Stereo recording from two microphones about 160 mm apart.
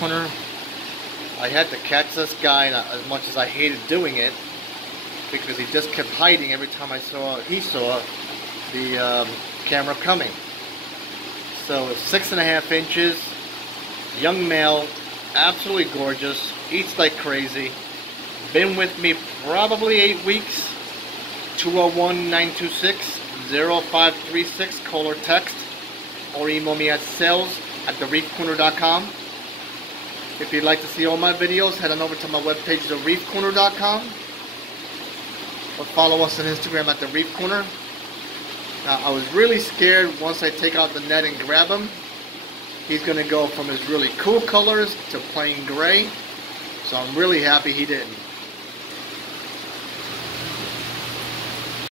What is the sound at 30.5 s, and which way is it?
Speech, 15° right (ahead or behind).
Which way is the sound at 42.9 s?
15° right (ahead or behind).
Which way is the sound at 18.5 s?
5° right (ahead or behind).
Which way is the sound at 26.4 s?
10° right (ahead or behind).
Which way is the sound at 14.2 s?
10° right (ahead or behind).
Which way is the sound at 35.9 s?
20° right (ahead or behind).